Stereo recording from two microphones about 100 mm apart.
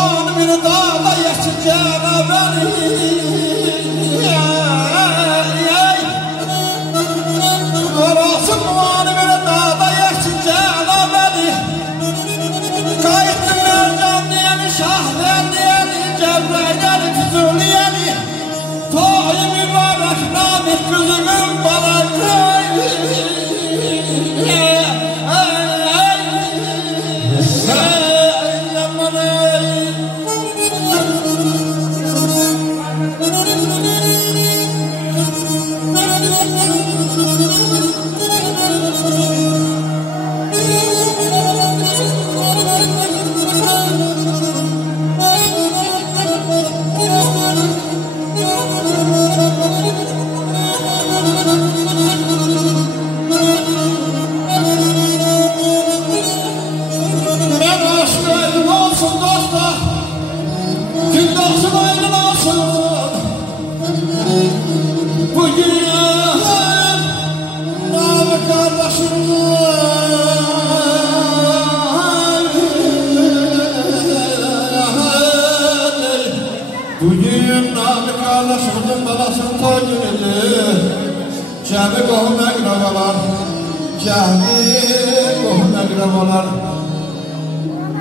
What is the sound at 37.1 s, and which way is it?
Music, 15° right (ahead or behind).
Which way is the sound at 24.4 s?
15° right (ahead or behind).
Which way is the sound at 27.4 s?
20° right (ahead or behind).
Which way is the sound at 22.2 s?
15° right (ahead or behind).